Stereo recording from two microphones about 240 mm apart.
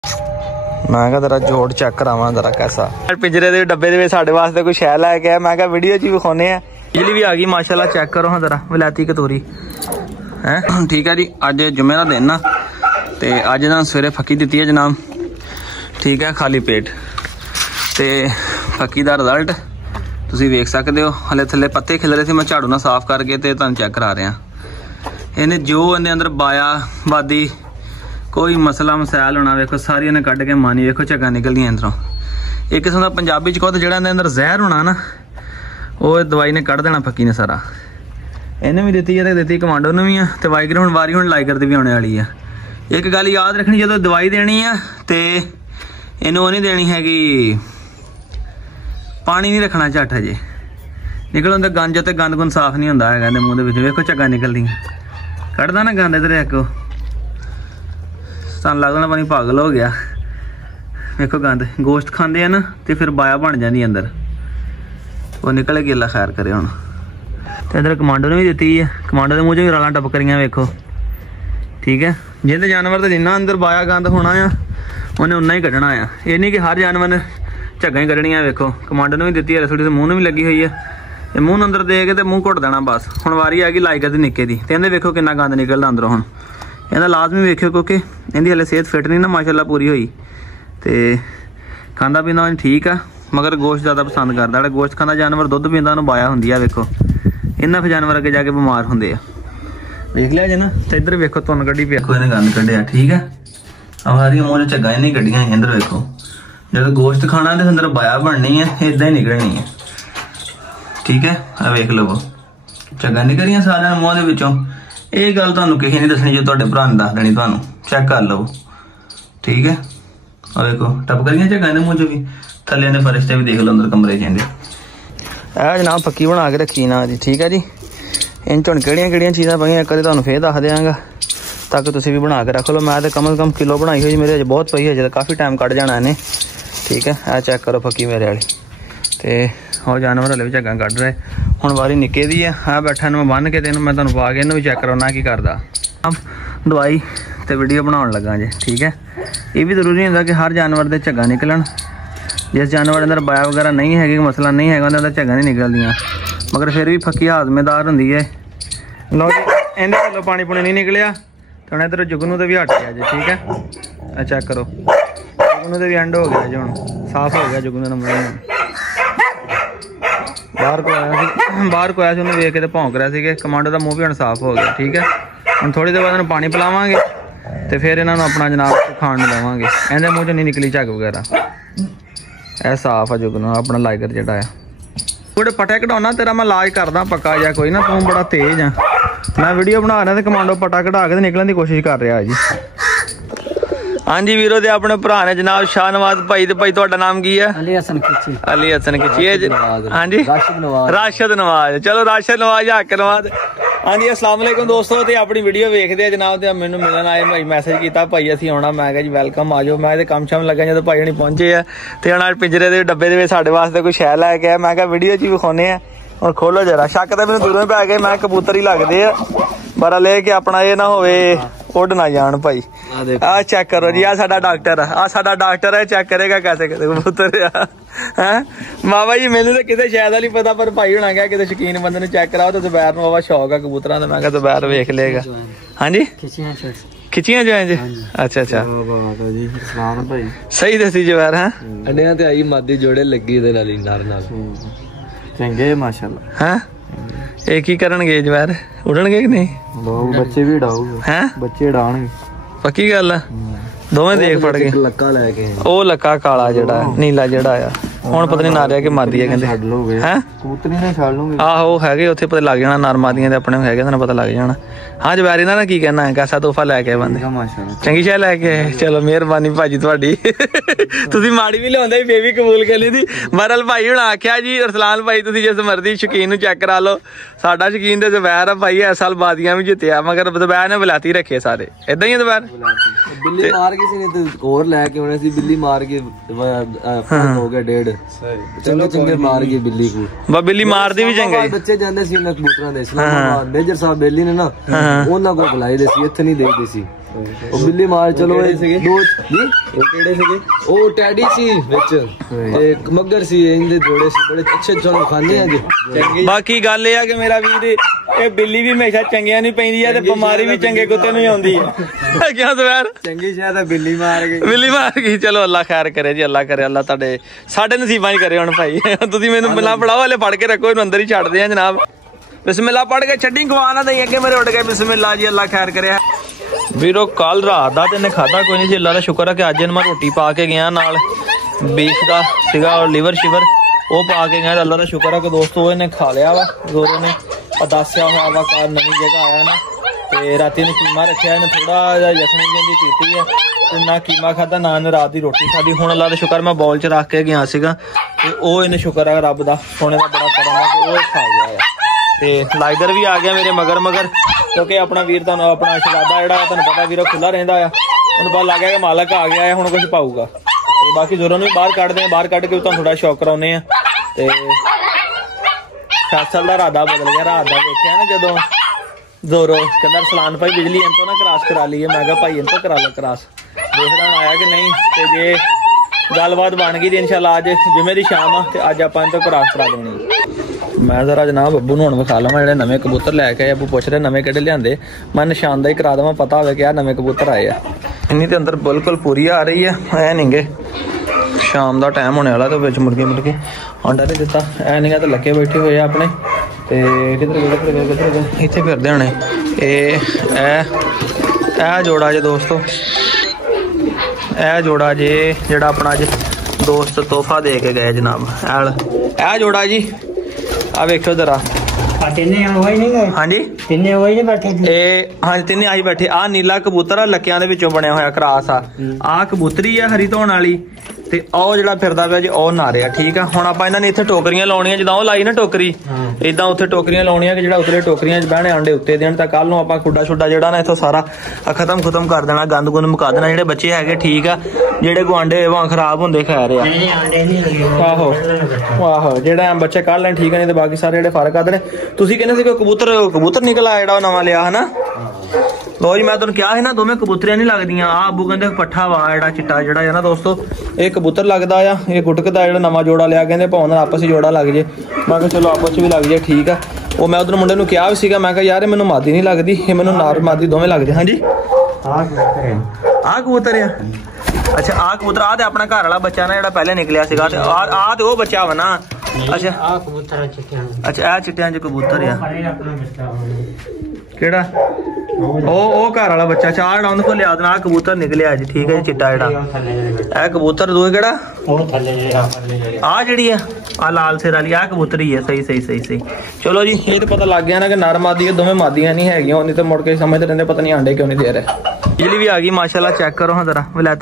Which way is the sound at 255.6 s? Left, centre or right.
Centre.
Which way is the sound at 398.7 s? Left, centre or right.
Centre.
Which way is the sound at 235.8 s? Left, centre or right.
Centre.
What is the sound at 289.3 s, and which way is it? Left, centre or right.
A man's voice, left.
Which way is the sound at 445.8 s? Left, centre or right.
Centre.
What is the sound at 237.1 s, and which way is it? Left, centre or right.
A man's voice, centre.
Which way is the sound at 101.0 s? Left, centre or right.
Centre.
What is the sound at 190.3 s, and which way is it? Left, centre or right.
A man's voice, centre.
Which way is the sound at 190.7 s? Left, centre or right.
Centre.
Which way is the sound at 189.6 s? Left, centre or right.
Centre.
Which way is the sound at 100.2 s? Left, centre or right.
Left.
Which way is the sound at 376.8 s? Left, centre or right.
Left.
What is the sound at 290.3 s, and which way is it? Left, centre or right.
A man's voice, centre.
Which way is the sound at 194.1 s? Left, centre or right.
Centre.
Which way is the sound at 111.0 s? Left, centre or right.
Centre.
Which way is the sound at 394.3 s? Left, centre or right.
Left.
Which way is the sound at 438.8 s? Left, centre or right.
Left.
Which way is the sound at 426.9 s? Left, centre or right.
Left.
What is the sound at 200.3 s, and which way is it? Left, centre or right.
Speech, left.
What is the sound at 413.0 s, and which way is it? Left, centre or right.
A man's voice, centre.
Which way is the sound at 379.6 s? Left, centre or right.
Left.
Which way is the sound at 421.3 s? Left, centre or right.
Centre.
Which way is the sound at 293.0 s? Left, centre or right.
Centre.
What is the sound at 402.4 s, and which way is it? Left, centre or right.
Music, right.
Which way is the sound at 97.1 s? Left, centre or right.
Centre.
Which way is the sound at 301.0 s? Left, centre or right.
Left.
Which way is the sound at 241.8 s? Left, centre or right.
Left.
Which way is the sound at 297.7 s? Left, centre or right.
Centre.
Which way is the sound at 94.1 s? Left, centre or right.
Centre.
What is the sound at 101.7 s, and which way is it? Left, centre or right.
A man's voice, centre.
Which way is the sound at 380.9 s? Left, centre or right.
Centre.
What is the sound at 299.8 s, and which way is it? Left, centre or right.
Speech, right.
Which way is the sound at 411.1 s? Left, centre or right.
Centre.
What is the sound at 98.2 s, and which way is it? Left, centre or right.
A man's voice, centre.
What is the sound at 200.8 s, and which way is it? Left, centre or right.
A man's voice, centre.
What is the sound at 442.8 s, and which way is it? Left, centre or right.
A man's voice, centre.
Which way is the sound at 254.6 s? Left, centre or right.
Left.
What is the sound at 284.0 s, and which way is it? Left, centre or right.
Speech, centre.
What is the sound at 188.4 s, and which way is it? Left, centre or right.
Speech, centre.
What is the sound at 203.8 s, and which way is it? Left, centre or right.
Speech, centre.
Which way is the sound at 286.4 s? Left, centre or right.
Centre.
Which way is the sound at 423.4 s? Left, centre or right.
Centre.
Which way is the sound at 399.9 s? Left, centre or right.
Centre.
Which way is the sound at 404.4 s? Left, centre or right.
Centre.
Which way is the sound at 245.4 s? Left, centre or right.
Centre.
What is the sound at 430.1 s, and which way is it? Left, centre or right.
A man's voice, centre.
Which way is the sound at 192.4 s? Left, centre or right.
Centre.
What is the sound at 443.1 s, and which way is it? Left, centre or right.
A man's voice, centre.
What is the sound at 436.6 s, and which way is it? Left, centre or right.
Speech, centre.